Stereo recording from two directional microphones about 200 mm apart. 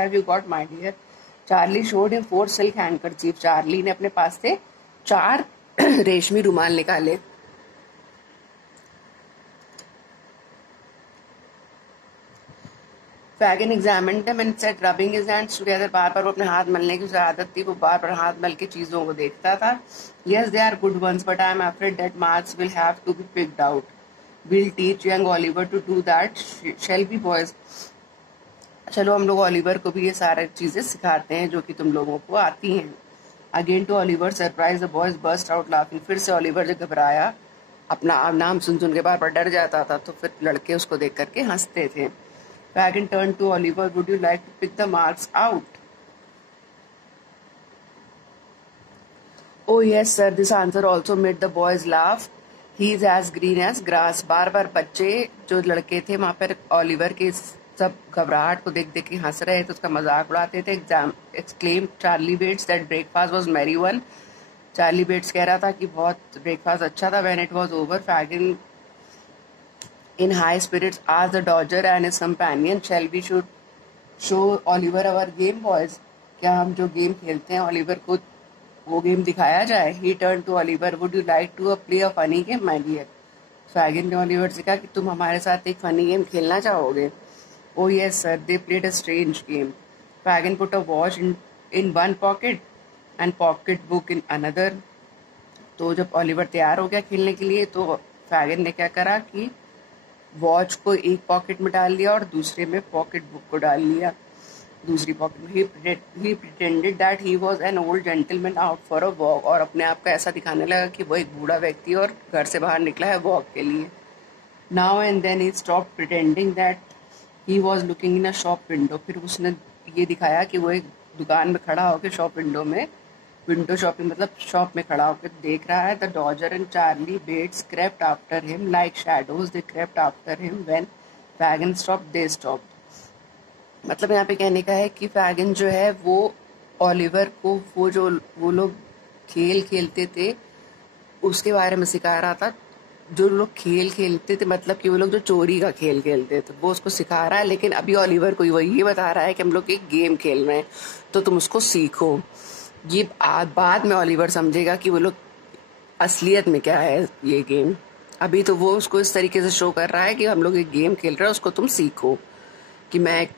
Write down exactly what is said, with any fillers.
Have you got, my dear? Charlie showed him four silk handkerchiefs. Charlie ने अपने पास से चार रेशमी रुमाल निकाले. Fagin examined them and said, rubbing his hands together. बार बार वो अपने हाथ मलने की उसे आदत थी. वो बार बार हाथ मल के चीजों को देखता था. Yes, they are good ones, but I am afraid that marks will have to be picked out. We'll teach young Oliver to do that. Shall we, boys? चलो हम लोग ओलिवर को भी ये सारी चीजें सिखाते हैं जो कि तुम लोगों को आती हैं. Again to Oliver's surprise, the boys burst out laughing. फिर से ओलिवर जब घबराया, अपना नाम सुन सुन के बार बार डर जाता था, तो फिर लड़के उसको देख करके हंसते थे. Fagin turned to Oliver. Would you like to pick the marks out? Oh yes, sir. This answer also made the boys laugh. He is as green as grass. बार बार बच्चे जो लड़के थे वहाँ पर ओलिवर के सब घबराहट को देख देख के हंस रहे थे, उसका मजाक उड़ाते थे. Exam exclaim Charlie bets that breakfast was Mary one. Charlie bets कह रहा था कि बहुत ब्रेकफास्ट अच्छा था. When it was over, Fagin in high spirits asked the Dodger and his companion, shall we should show Oliver our game boys. क्या हम जो गेम खेलते हैं ओलिवर को वो गेम दिखाया जाए. ही turn to Oliver. Would you like to play a funny game, my dear? Fagin ने ओलिवर से कहा कि तुम हमारे साथ एक फनी गेम खेलना चाहोगे. Oh yes, sir. They played a strange game. Fagin put a watch in in one pocket and pocket book in another. तो जब ओलिवर तैयार हो गया खेलने के लिए, तो फैगिन ने क्या करा कि वॉच को एक पॉकेट में डाल दिया और दूसरे में पॉकेट बुक को डाल लिया. दूसरी पॉकेट में he pretended that he was an old gentleman out for a walk. और अपने आप का ऐसा दिखाने लगा कि वो एक बूढ़ा व्यक्ति और घर से बाहर निकला है वॉक के लिए. Now and then he stopped pretending that he was looking in a shop window. फिर उसने ये दिखाया कि वो एक दुकान में खड़ा होकर शॉप विंडो में, विंडो शॉपिंग मतलब शॉप में खड़ा होकर देख रहा है. The Dodger and Charlie Bates crept after him like shadows. They crept after him when Fagin stopped. They stopped. मतलब यहाँ पे कहने का है कि फैगिन जो है वो ओलिवर को वो जो वो लोग खेल खेलते थे उसके बारे में सिखा रहा था. जो लोग खेल खेलते थे मतलब कि वो लोग जो चोरी का खेल खेलते थे वो उसको सिखा रहा है. लेकिन अभी ओलिवर को वही ये बता रहा है कि हम लोग एक गेम खेल रहे हैं तो तुम उसको सीखो. ये बाद में ओलिवर समझेगा कि वो लोग असलियत में क्या है ये गेम. अभी तो वो उसको इस तरीके से शो कर रहा है कि हम लोग एक गेम खेल रहे हैं, उसको तुम सीखो कि मैं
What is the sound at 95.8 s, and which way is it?
Speech, 40° left (ahead or behind).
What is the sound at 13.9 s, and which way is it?
Speech, 35° left (ahead or behind).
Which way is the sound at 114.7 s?
35° left (ahead or behind).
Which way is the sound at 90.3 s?
40° left (ahead or behind).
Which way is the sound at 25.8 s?
35° left (ahead or behind).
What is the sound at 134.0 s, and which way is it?
Speech, 40° left (ahead or behind).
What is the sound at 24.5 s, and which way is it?
Speech, 15° left (ahead or behind).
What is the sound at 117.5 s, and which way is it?
Speech, 35° left (ahead or behind).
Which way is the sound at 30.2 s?
35° left (ahead or behind).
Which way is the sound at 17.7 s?
35° left (ahead or behind).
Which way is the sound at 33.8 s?
35° left (ahead or behind).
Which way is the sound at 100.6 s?
40° left (ahead or behind).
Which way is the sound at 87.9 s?
40° left (ahead or behind).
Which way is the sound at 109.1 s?
40° left (ahead or behind).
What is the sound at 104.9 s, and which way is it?
Speech, 35° left (ahead or behind).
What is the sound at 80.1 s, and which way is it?
Speech, 30° left (ahead or behind).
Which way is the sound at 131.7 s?
30° left (ahead or behind).